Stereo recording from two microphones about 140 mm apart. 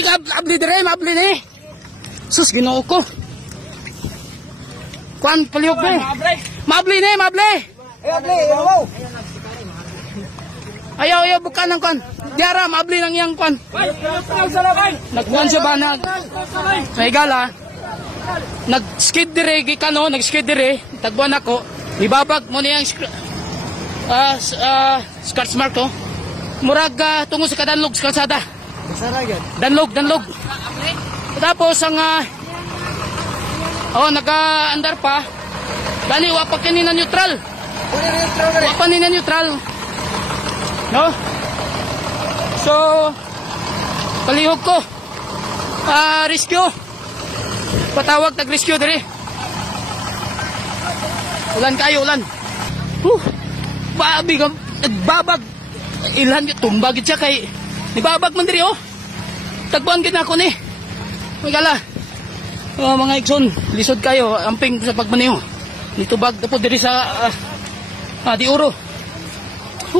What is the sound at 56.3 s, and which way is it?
Speech, 10° right (ahead or behind).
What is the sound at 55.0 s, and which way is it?
Speech, 15° right (ahead or behind).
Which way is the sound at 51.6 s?
Centre (ahead or behind).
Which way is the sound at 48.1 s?
Centre (ahead or behind).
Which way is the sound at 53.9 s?
5° right (ahead or behind).